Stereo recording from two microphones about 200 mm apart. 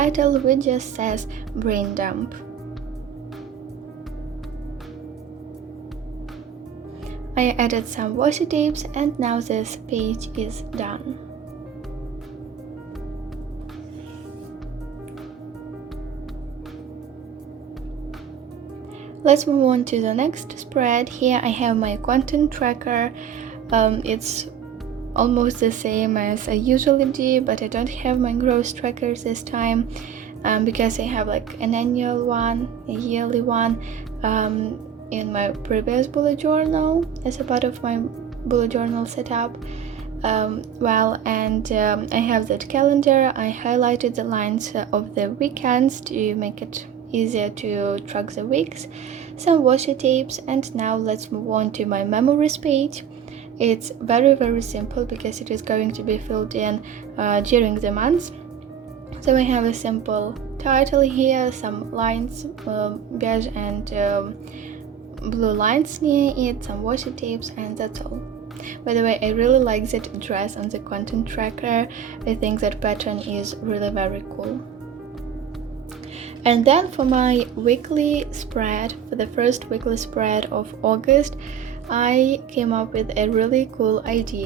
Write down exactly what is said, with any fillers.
The title video says brain dump. I added some washi tapes and now this page is done. Let's move on to the next spread. Here I have my content tracker. Um, it's almost the same as I usually do, but I don't have my growth trackers this time um, because I have like an annual one, a yearly one um, in my previous bullet journal as a part of my bullet journal setup. Um, well, and um, I have that calendar. I highlighted the lines of the weekends to make it easier to track the weeks, some washi tapes, and now let's move on to my memories page. It's very very simple because it is going to be filled in uh, during the months. So I have a simple title here, some lines, uh, beige and um, blue lines near it, some washi tapes, and that's all. By the way, I really like that dress on the content tracker. I think that pattern is really very cool. And then for my weekly spread, for the first weekly spread of August, I came up with a really cool idea.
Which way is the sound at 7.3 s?
40° right (ahead or behind).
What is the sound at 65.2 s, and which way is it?
A woman's voice, 40° right (ahead or behind).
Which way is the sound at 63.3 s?
35° right (ahead or behind).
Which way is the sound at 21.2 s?
35° right (ahead or behind).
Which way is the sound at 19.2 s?
35° right (ahead or behind).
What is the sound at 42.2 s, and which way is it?
A woman's voice, 40° right (ahead or behind).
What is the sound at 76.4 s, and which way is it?
A woman's voice, 30° right (ahead or behind).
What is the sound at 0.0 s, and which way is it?
A woman's voice, 40° right (ahead or behind).